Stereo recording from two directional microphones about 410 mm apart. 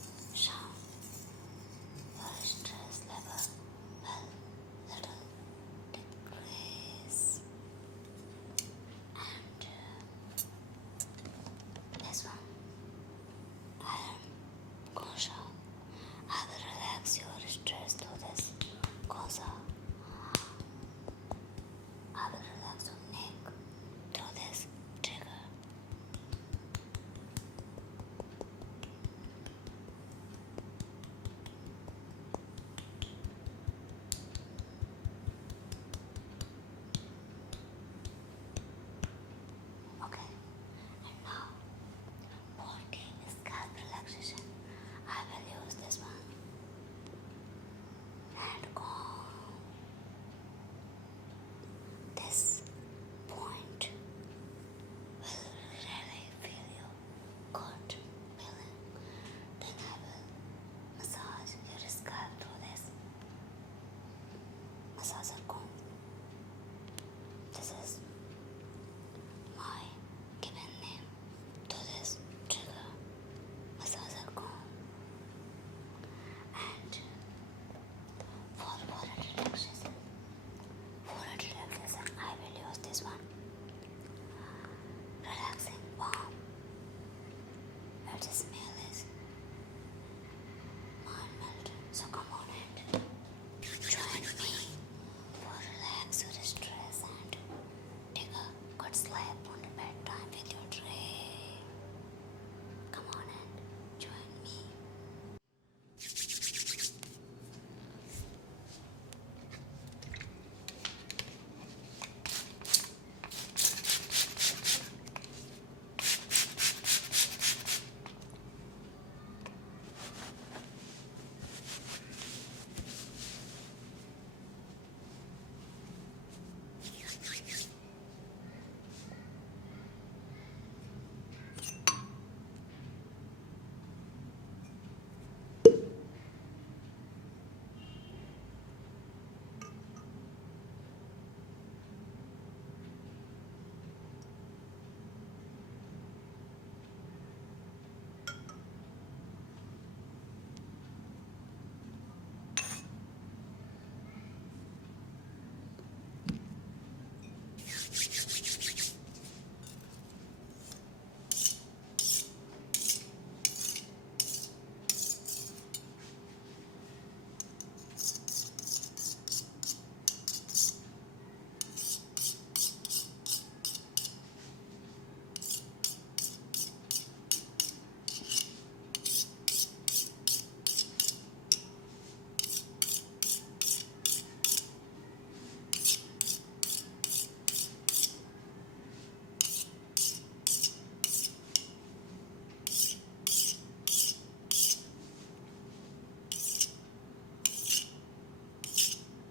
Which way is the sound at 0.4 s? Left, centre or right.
Centre.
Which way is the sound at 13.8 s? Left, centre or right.
Centre.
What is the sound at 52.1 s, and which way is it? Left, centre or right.
Whispering, centre.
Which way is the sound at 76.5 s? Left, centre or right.
Centre.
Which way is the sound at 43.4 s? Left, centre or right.
Centre.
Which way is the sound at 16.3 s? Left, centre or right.
Centre.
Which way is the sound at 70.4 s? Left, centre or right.
Centre.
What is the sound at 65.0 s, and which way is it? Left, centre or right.
Whispering, centre.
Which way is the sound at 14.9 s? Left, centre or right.
Centre.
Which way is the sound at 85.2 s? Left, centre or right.
Centre.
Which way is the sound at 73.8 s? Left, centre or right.
Centre.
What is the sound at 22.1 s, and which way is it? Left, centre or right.
Whispering, centre.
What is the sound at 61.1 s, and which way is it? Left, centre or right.
Whispering, centre.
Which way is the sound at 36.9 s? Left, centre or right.
Centre.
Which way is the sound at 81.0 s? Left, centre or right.
Centre.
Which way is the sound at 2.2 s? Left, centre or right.
Centre.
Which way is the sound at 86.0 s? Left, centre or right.
Centre.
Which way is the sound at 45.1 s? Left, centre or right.
Centre.